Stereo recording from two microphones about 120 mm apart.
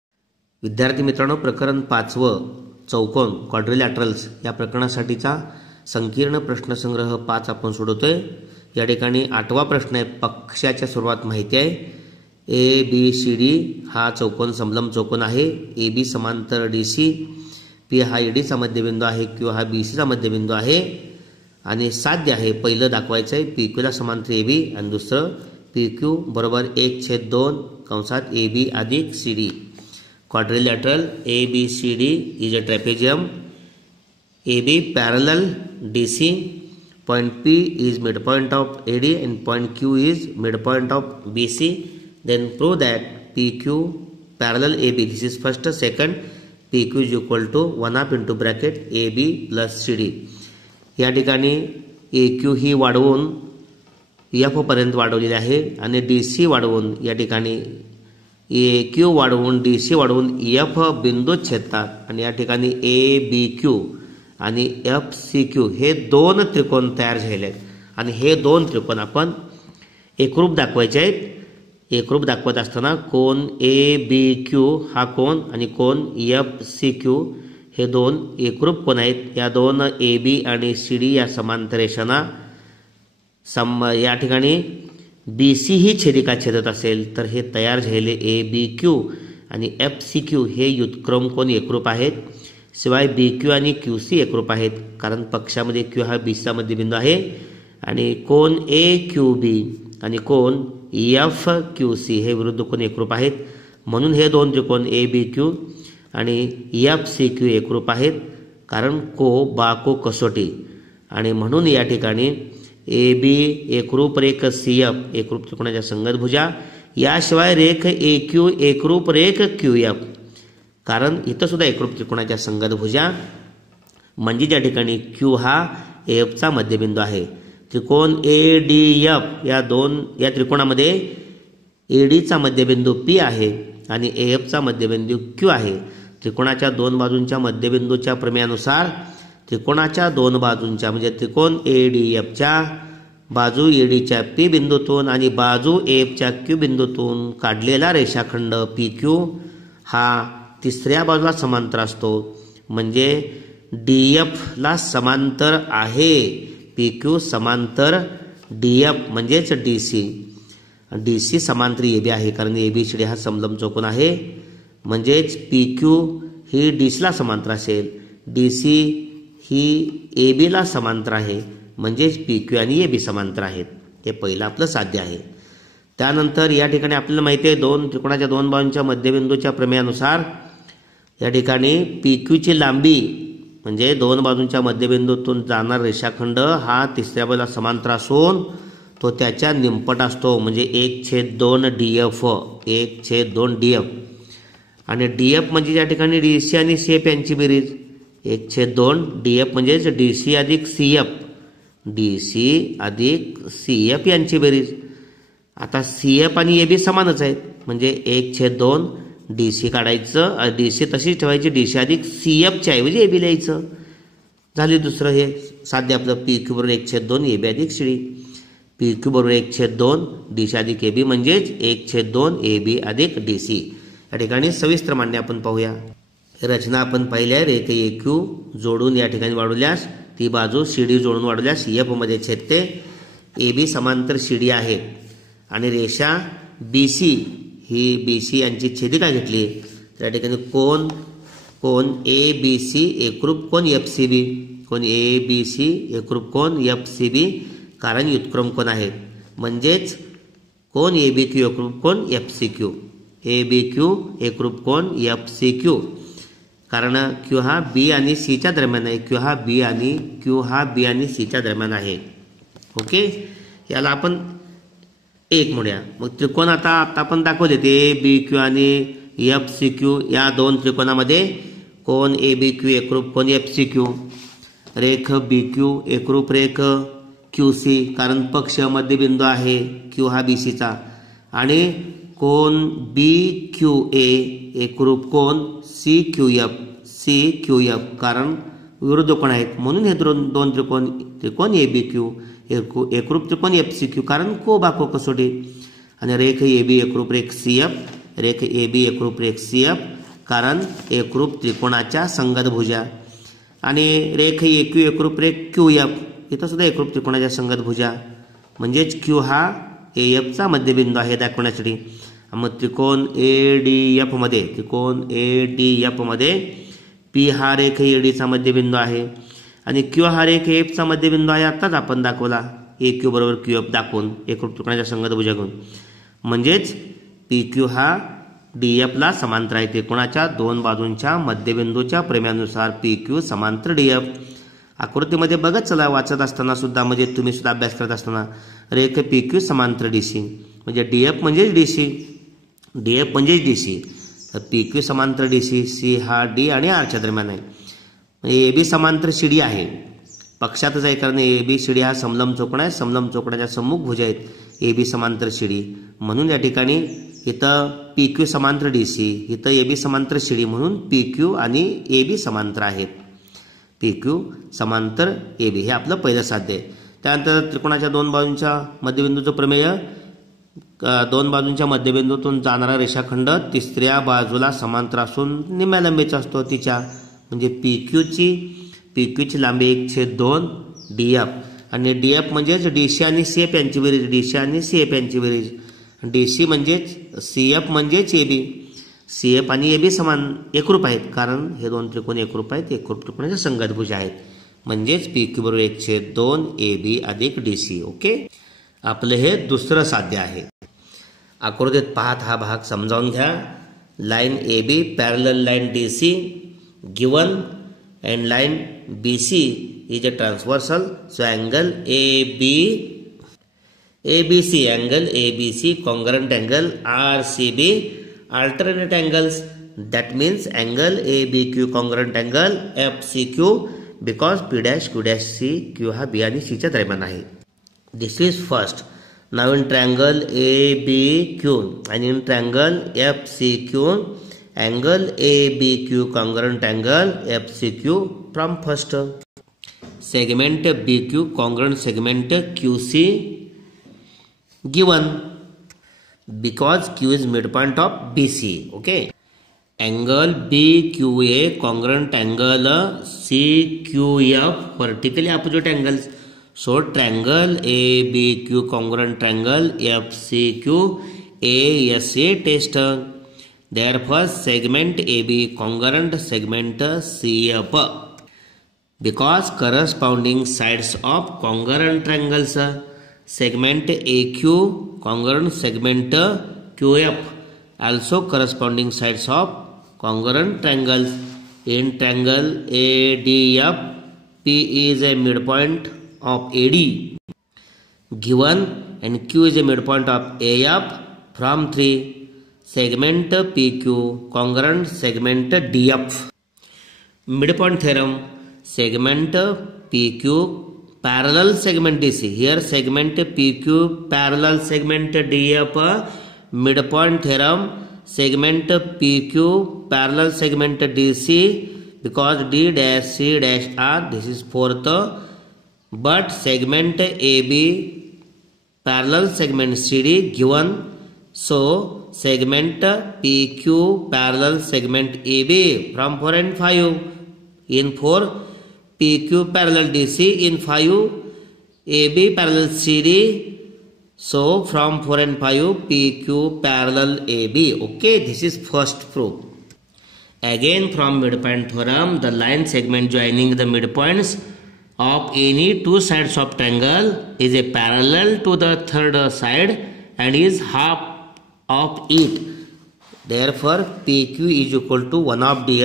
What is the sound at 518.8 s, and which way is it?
A man's voice, 45° right (ahead or behind).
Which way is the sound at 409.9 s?
55° right (ahead or behind).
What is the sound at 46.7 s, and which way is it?
A man's voice, 30° right (ahead or behind).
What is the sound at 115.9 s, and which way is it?
A man's voice, 10° right (ahead or behind).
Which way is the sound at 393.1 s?
10° right (ahead or behind).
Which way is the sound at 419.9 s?
25° right (ahead or behind).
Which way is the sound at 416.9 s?
45° right (ahead or behind).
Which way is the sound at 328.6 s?
15° right (ahead or behind).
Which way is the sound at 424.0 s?
15° right (ahead or behind).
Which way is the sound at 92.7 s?
15° right (ahead or behind).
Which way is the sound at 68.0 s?
5° right (ahead or behind).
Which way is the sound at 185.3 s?
20° right (ahead or behind).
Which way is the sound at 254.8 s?
15° right (ahead or behind).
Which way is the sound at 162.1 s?
25° right (ahead or behind).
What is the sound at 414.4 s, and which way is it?
A man's voice, 45° right (ahead or behind).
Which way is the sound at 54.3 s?
15° right (ahead or behind).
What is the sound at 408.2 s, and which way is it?
A man's voice, 30° right (ahead or behind).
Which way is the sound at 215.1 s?
25° right (ahead or behind).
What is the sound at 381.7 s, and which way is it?
A man's voice, 35° right (ahead or behind).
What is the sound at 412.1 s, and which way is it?
A man's voice, 60° right (ahead or behind).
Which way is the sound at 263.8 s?
15° right (ahead or behind).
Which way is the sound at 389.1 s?
20° right (ahead or behind).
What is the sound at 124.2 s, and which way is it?
A man's voice, 15° right (ahead or behind).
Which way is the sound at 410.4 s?
30° right (ahead or behind).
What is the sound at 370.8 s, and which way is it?
A man's voice, 40° right (ahead or behind).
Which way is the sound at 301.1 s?
30° right (ahead or behind).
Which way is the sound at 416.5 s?
30° right (ahead or behind).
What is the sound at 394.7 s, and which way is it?
A man's voice, 45° right (ahead or behind).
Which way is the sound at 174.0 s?
30° right (ahead or behind).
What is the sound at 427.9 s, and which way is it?
Mantra, 20° right (ahead or behind).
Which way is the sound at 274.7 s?
30° right (ahead or behind).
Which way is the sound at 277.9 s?
30° right (ahead or behind).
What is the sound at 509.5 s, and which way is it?
A man's voice, 45° right (ahead or behind).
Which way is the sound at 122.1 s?
30° right (ahead or behind).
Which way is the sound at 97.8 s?
20° right (ahead or behind).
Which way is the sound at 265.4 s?
20° right (ahead or behind).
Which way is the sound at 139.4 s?
25° right (ahead or behind).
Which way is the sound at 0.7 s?
25° right (ahead or behind).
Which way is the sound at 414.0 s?
30° right (ahead or behind).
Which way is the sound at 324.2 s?
10° right (ahead or behind).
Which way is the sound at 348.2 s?
30° right (ahead or behind).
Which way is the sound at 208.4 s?
15° right (ahead or behind).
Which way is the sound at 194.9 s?
20° right (ahead or behind).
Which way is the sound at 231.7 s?
25° right (ahead or behind).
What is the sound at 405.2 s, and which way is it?
A man's voice, 55° right (ahead or behind).